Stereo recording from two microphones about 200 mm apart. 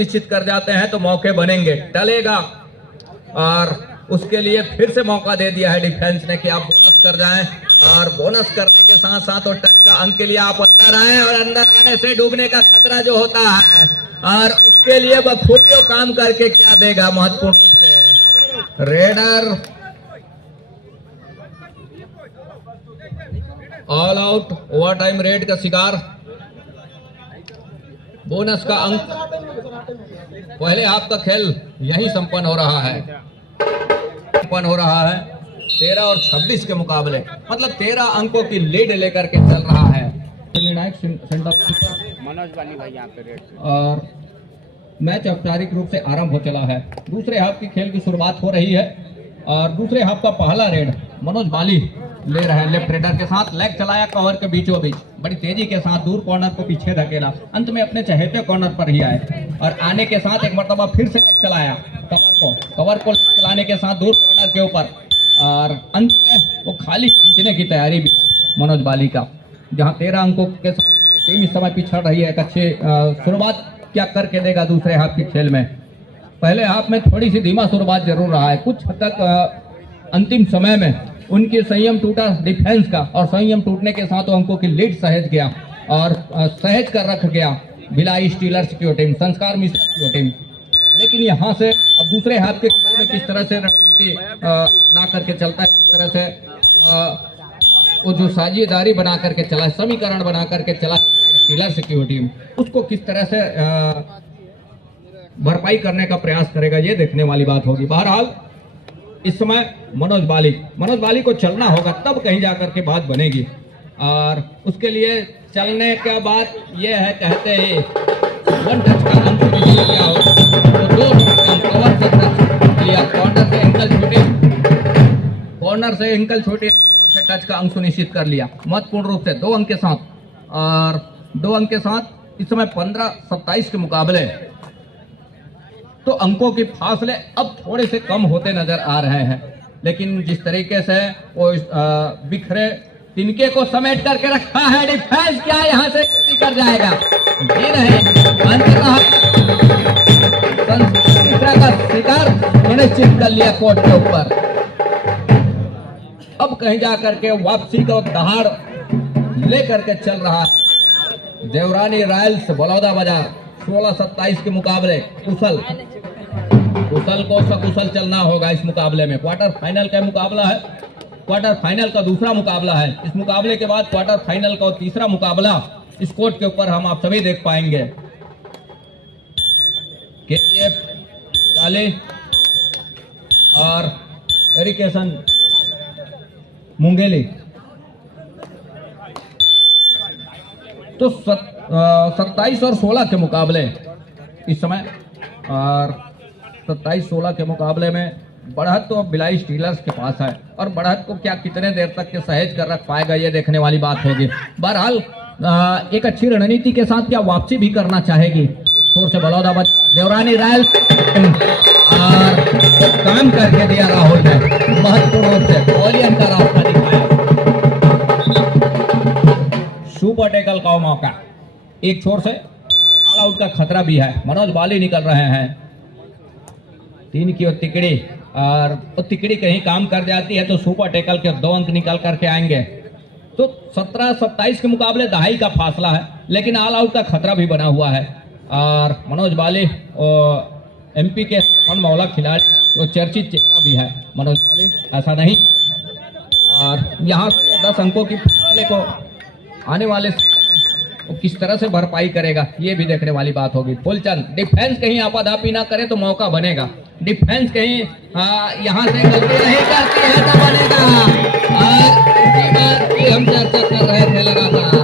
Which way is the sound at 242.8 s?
35° left (ahead or behind).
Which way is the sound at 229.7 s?
35° left (ahead or behind).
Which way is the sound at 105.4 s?
45° left (ahead or behind).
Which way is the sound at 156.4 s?
25° left (ahead or behind).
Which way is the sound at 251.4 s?
Centre (ahead or behind).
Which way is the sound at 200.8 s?
10° left (ahead or behind).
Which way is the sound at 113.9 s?
40° left (ahead or behind).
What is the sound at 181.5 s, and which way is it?
Speech, 40° left (ahead or behind).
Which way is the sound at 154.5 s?
45° left (ahead or behind).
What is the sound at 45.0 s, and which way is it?
A man's voice, 50° left (ahead or behind).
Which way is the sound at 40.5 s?
30° left (ahead or behind).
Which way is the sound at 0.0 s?
10° left (ahead or behind).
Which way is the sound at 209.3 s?
10° left (ahead or behind).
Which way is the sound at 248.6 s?
40° left (ahead or behind).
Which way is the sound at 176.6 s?
40° left (ahead or behind).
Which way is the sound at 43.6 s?
35° left (ahead or behind).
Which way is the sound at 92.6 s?
10° left (ahead or behind).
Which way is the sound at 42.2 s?
55° right (ahead or behind).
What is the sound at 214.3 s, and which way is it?
Speech, 50° left (ahead or behind).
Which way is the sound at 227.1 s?
40° left (ahead or behind).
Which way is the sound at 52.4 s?
35° left (ahead or behind).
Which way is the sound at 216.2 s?
35° left (ahead or behind).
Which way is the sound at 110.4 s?
40° left (ahead or behind).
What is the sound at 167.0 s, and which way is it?
Speech, 35° left (ahead or behind).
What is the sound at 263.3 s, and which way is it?
Speech, 25° left (ahead or behind).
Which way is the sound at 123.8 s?
45° left (ahead or behind).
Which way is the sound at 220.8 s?
35° left (ahead or behind).